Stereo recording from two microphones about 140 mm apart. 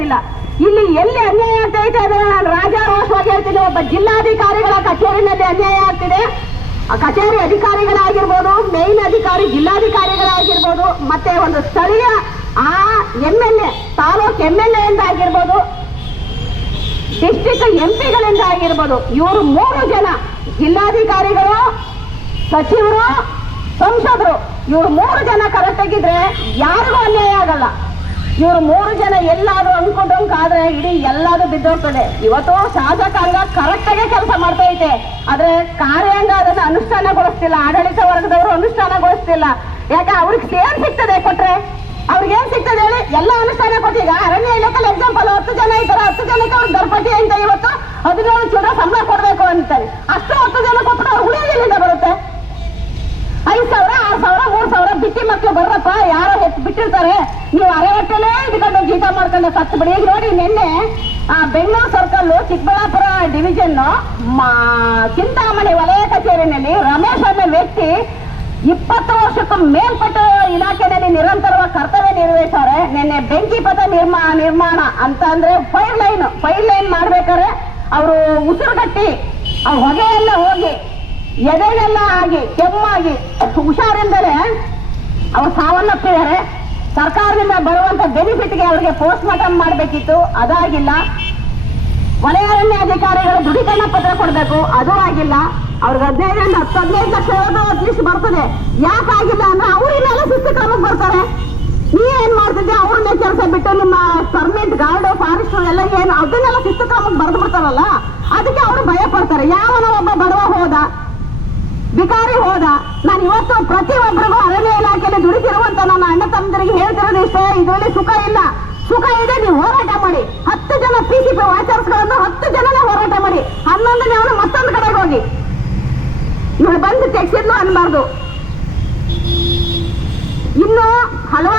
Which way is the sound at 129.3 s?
90° right.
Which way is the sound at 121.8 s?
15° left (ahead or behind).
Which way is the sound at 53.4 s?
20° left (ahead or behind).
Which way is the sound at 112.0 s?
30° left (ahead or behind).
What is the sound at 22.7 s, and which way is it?
A woman's voice, 20° left (ahead or behind).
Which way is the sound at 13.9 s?
Centre (ahead or behind).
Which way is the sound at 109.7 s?
30° left (ahead or behind).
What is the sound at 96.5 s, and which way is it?
Speech, 25° left (ahead or behind).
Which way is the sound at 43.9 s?
25° left (ahead or behind).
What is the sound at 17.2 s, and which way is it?
Speech, 15° left (ahead or behind).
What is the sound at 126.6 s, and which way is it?
Speech, 15° left (ahead or behind).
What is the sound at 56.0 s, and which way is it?
A woman's voice, 15° left (ahead or behind).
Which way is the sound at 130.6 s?
15° left (ahead or behind).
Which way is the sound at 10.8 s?
15° left (ahead or behind).